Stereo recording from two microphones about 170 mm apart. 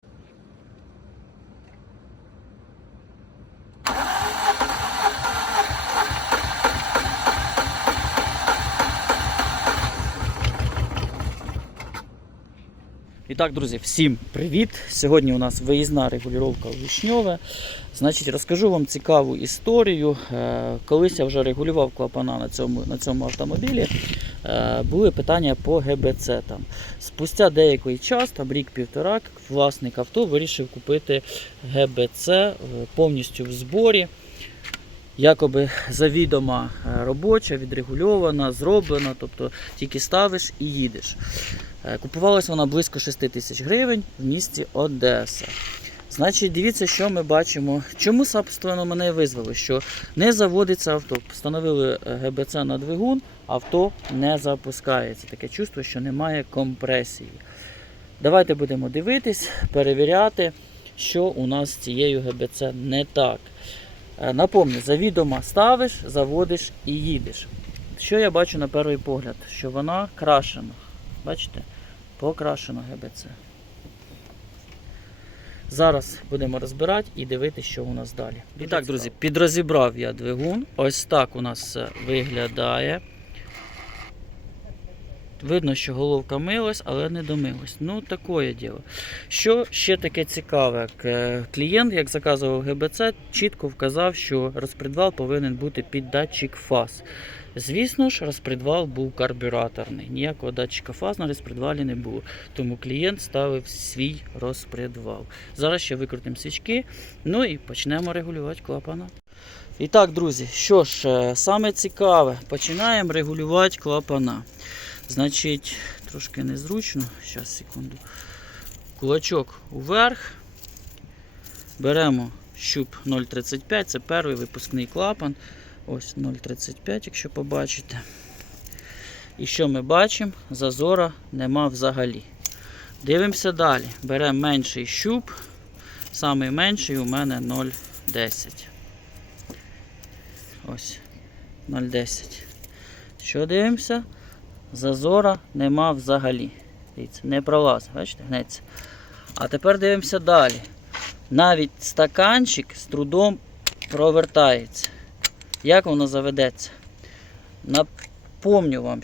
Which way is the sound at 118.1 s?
5° right (ahead or behind).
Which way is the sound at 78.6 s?
5° right (ahead or behind).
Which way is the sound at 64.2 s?
20° right (ahead or behind).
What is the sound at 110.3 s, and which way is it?
Speech, 20° right (ahead or behind).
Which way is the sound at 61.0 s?
25° right (ahead or behind).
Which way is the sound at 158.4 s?
Centre (ahead or behind).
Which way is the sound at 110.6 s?
Centre (ahead or behind).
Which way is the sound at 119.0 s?
5° left (ahead or behind).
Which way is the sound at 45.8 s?
20° right (ahead or behind).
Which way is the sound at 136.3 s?
5° right (ahead or behind).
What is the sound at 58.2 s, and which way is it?
Speech, 15° right (ahead or behind).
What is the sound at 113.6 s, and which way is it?
Speech, centre (ahead or behind).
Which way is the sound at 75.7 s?
15° right (ahead or behind).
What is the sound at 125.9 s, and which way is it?
Speech, 10° left (ahead or behind).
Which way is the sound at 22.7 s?
15° right (ahead or behind).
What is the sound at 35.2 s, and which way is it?
Speech, 25° right (ahead or behind).